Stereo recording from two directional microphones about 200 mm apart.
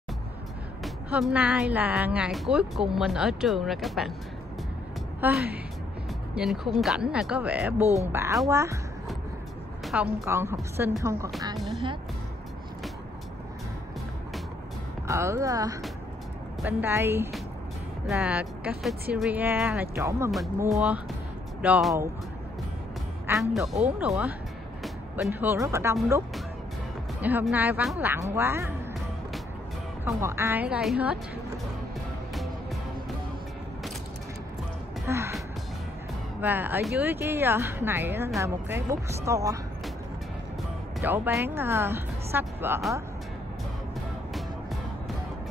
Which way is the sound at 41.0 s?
10° right (ahead or behind).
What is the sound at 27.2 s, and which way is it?
Speech, 10° right (ahead or behind).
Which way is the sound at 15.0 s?
15° right (ahead or behind).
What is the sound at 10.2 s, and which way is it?
Speech, 15° right (ahead or behind).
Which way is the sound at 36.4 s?
10° right (ahead or behind).